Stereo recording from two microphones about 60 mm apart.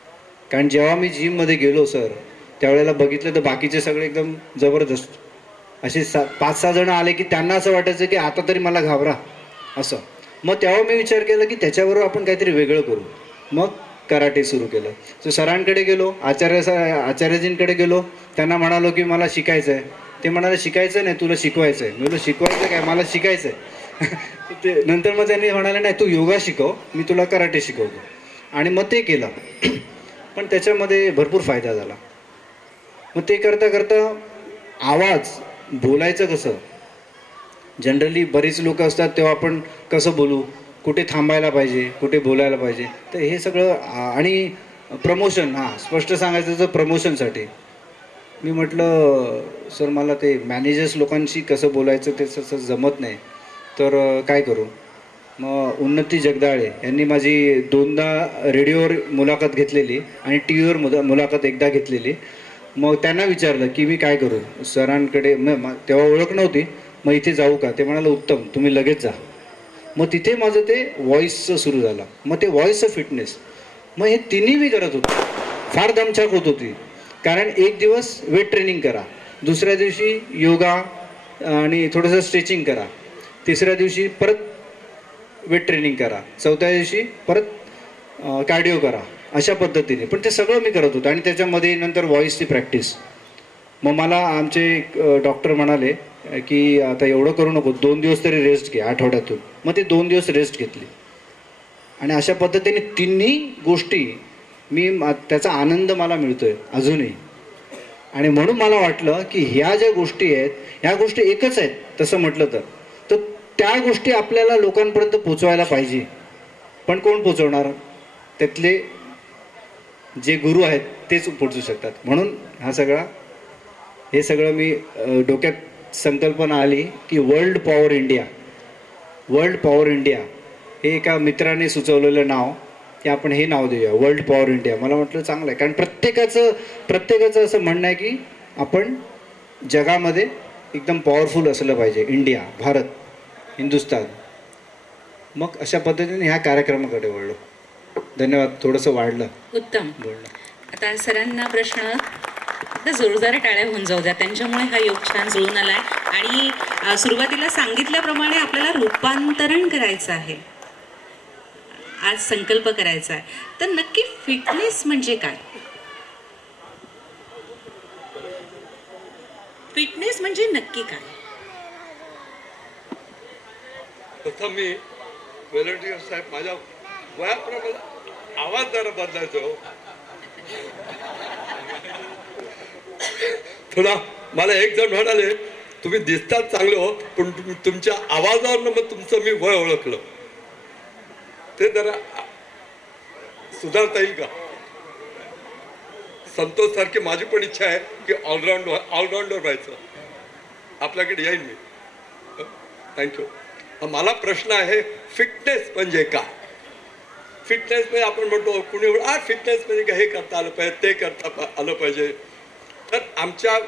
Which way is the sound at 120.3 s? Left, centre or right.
Centre.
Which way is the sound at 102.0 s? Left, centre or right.
Centre.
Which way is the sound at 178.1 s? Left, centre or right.
Centre.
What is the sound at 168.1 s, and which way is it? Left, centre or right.
Vehicle, centre.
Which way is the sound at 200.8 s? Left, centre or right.
Centre.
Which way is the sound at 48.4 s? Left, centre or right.
Centre.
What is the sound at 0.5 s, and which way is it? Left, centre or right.
A man's voice, centre.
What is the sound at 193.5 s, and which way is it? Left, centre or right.
A man's voice, centre.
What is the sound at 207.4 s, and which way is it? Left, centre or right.
A man's voice, centre.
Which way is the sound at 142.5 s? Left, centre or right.
Centre.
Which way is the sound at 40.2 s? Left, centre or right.
Centre.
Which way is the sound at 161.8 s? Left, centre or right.
Centre.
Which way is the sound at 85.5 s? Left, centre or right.
Centre.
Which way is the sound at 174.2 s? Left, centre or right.
Centre.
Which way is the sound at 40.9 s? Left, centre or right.
Centre.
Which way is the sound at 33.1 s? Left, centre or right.
Centre.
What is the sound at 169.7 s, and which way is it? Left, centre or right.
A woman's voice, centre.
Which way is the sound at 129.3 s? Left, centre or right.
Centre.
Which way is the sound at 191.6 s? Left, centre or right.
Centre.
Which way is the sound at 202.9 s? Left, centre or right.
Centre.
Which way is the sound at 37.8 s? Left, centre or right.
Centre.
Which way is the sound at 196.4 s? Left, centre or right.
Centre.